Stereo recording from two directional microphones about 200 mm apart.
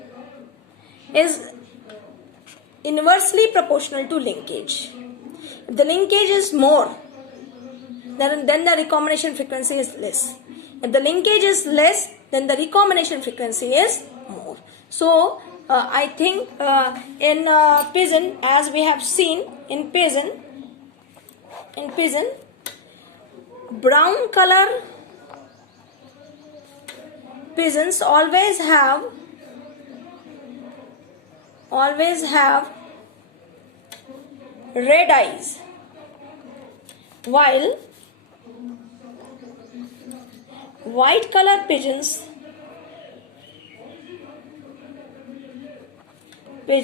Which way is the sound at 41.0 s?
25° left (ahead or behind).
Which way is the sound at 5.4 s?
15° left (ahead or behind).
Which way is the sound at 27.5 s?
15° left (ahead or behind).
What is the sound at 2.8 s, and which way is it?
A woman's voice, 15° left (ahead or behind).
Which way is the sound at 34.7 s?
30° left (ahead or behind).